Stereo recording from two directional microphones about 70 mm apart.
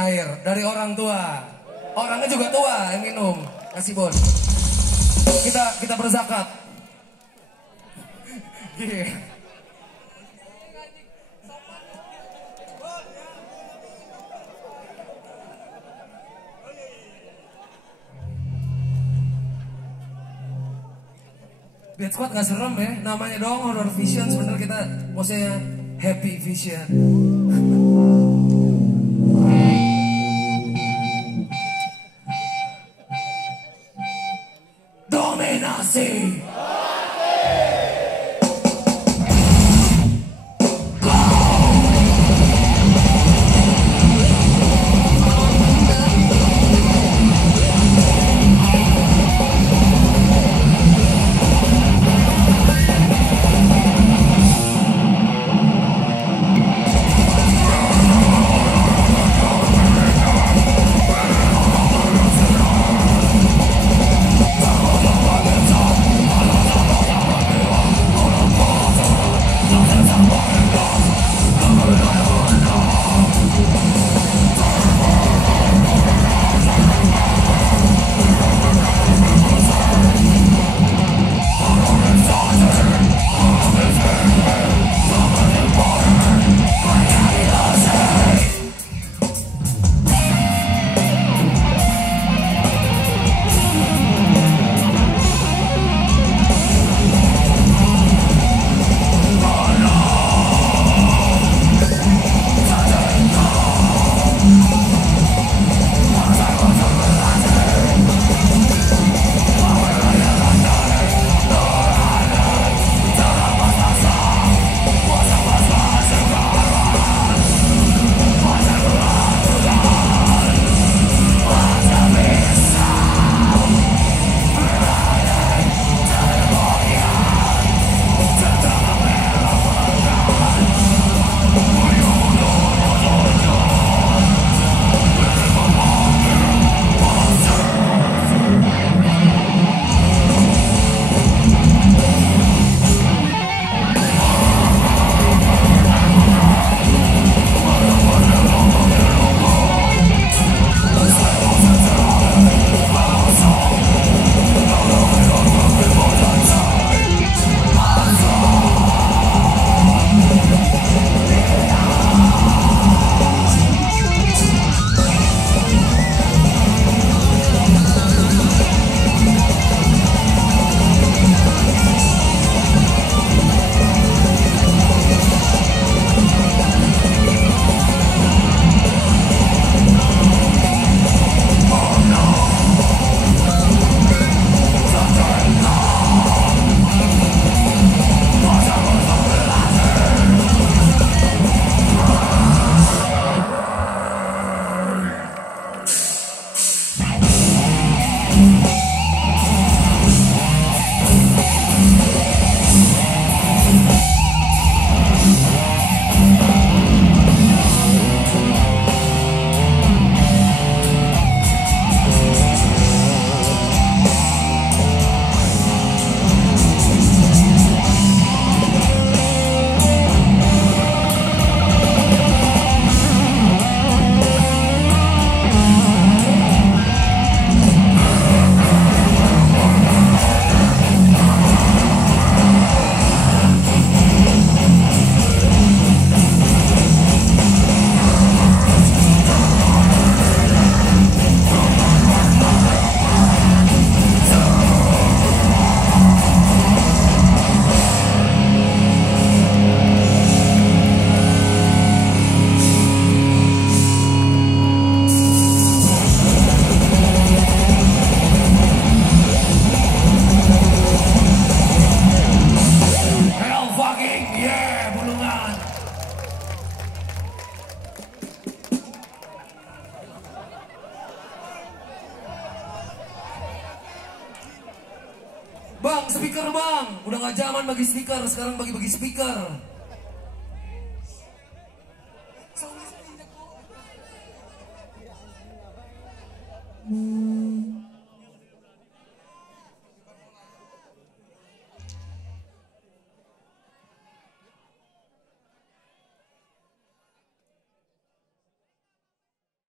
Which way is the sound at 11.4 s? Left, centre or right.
Left.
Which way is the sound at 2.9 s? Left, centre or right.
Left.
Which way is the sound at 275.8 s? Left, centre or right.
Left.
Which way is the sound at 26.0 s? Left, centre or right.
Left.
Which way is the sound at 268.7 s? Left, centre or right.
Left.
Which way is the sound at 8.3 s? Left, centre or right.
Left.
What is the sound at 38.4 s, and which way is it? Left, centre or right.
Music, left.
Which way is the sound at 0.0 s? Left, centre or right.
Left.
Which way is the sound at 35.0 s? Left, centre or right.
Left.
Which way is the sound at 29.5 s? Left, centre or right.
Centre.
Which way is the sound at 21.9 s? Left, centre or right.
Left.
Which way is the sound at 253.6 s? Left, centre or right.
Left.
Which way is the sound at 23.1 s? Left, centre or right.
Left.